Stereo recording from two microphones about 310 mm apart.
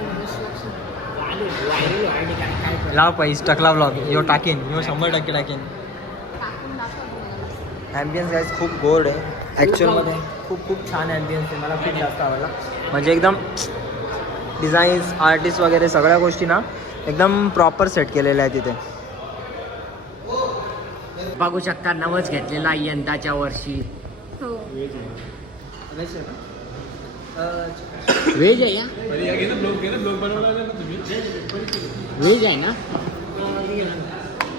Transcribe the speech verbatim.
लाव पैस टाकला ब्लॉग यो टाकेन यो शंभर टक्के टाकेन. ॲम्बियन्स गाईज खूप गोड आहे ॲक्च्युअलमध्ये. खूप खूप छान ॲम्बियन्स आहे. मला खूप जास्त आवडला. म्हणजे एकदम डिझाईन्स आर्टिस्ट वगैरे सगळ्या गोष्टी ना एकदम प्रॉपर सेट केलेल्या आहे तिथे. बघू शकता नवस घेतलेला यंदाच्या वर्षी. व्हेज आहे या व्हेज आहे ना.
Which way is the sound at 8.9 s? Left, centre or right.
Centre.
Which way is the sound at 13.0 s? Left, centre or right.
Centre.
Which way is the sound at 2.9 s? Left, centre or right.
Centre.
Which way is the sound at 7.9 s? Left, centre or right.
Centre.